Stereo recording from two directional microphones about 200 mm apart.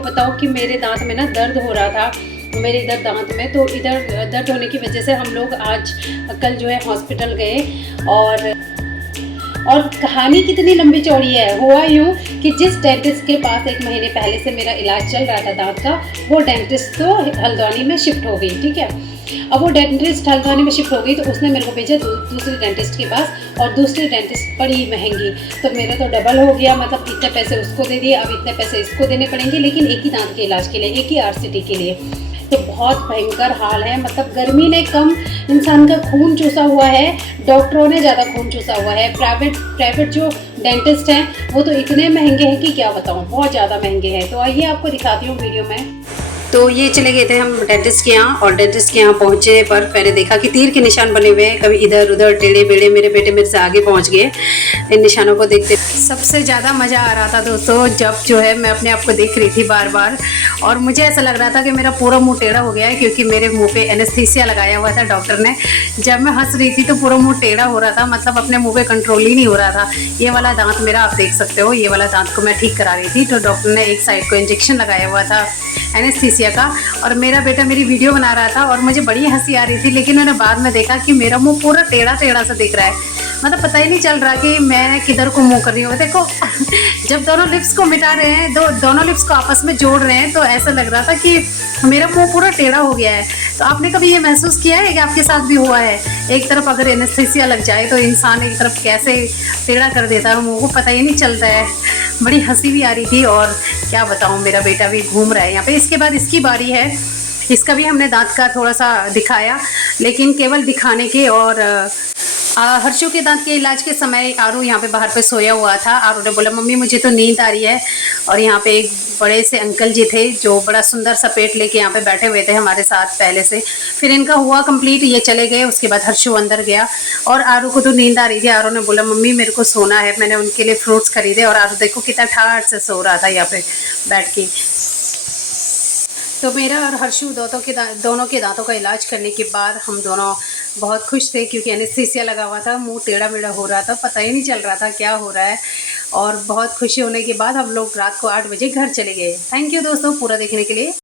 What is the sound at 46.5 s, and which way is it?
A man's voice, 40° left (ahead or behind).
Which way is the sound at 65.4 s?
25° left (ahead or behind).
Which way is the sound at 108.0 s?
20° left (ahead or behind).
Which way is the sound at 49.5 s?
40° left (ahead or behind).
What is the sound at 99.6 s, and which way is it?
A woman's voice, 20° left (ahead or behind).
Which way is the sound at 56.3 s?
30° left (ahead or behind).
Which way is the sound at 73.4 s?
20° left (ahead or behind).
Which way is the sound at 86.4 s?
20° left (ahead or behind).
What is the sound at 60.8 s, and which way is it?
Speech, 25° left (ahead or behind).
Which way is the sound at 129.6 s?
15° left (ahead or behind).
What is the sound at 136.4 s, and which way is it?
Speech, 25° left (ahead or behind).